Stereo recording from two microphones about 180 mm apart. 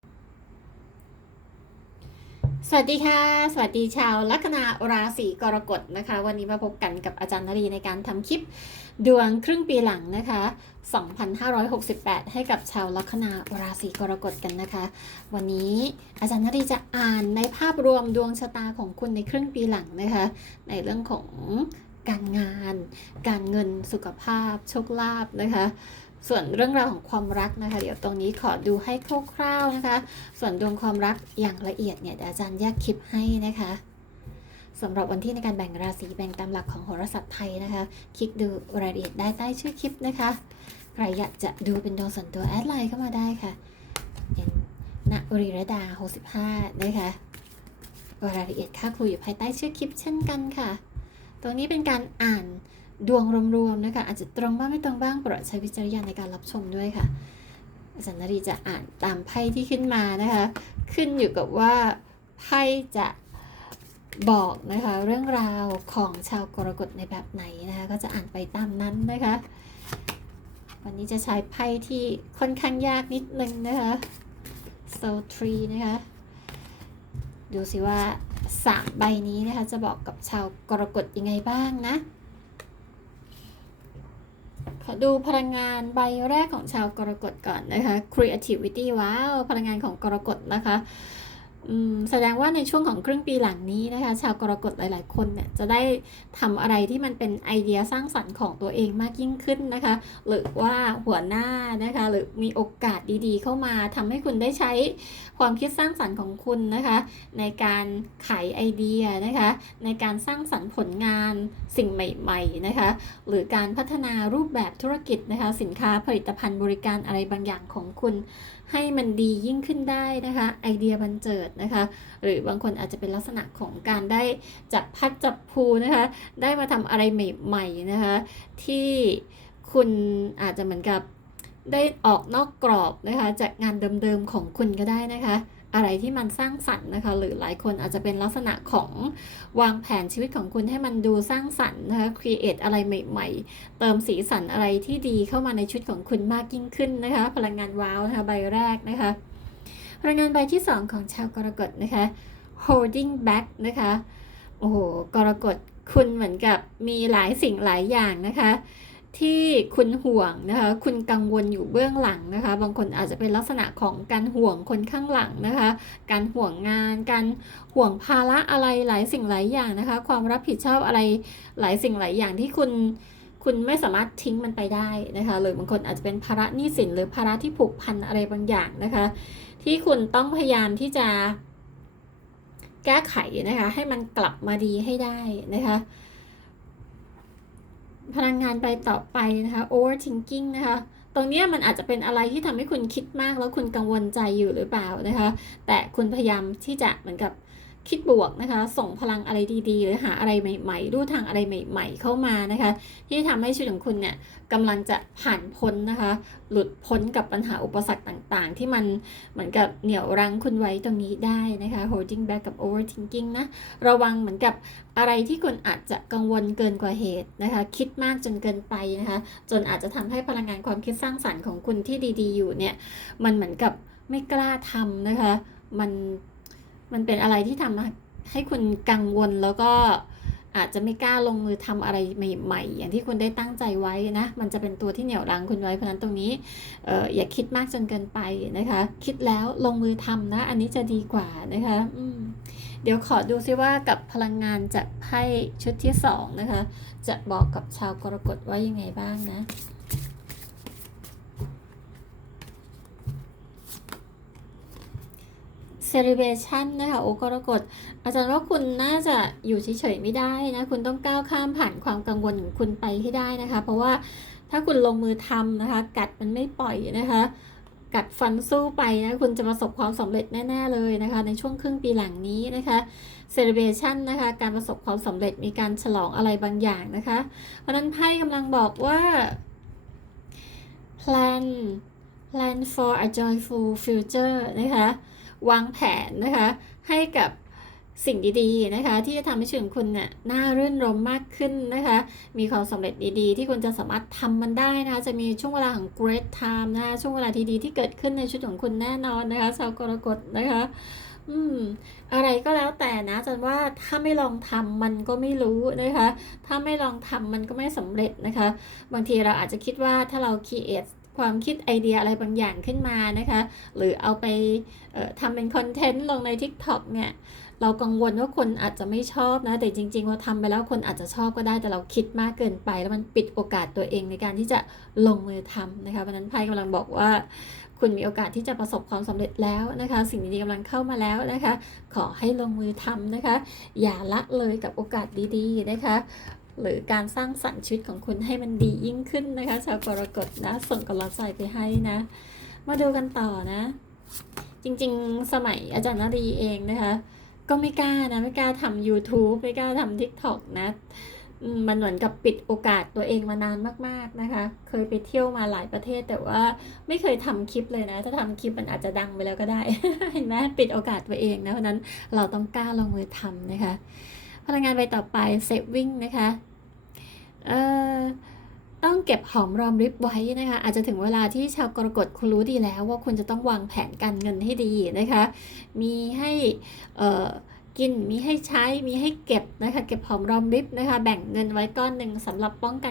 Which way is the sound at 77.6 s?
40° left (ahead or behind).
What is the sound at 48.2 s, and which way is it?
Speech, 40° left (ahead or behind).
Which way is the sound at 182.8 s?
35° left (ahead or behind).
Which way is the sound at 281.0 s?
35° left (ahead or behind).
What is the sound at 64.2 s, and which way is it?
Speech, 30° left (ahead or behind).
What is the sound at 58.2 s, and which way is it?
Speech, 40° left (ahead or behind).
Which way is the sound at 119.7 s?
40° left (ahead or behind).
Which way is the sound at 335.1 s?
20° left (ahead or behind).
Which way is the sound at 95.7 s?
35° left (ahead or behind).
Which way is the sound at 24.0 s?
45° left (ahead or behind).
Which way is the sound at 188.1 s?
35° left (ahead or behind).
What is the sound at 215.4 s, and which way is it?
A woman's voice, 40° left (ahead or behind).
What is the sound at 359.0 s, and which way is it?
A woman's voice, 35° left (ahead or behind).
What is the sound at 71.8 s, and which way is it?
A woman's voice, 35° left (ahead or behind).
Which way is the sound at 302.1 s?
35° left (ahead or behind).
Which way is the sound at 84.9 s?
35° left (ahead or behind).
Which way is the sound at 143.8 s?
45° left (ahead or behind).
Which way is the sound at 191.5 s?
35° left (ahead or behind).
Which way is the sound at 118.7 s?
40° left (ahead or behind).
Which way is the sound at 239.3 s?
35° left (ahead or behind).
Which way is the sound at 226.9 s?
40° left (ahead or behind).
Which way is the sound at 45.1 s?
40° left (ahead or behind).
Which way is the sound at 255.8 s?
35° left (ahead or behind).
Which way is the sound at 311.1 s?
35° left (ahead or behind).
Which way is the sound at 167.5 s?
50° left (ahead or behind).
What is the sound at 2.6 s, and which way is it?
Speech, 30° left (ahead or behind).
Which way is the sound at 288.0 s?
40° left (ahead or behind).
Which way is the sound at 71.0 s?
35° left (ahead or behind).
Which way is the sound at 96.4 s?
35° left (ahead or behind).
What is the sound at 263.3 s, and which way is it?
A woman's voice, 30° left (ahead or behind).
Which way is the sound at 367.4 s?
45° left (ahead or behind).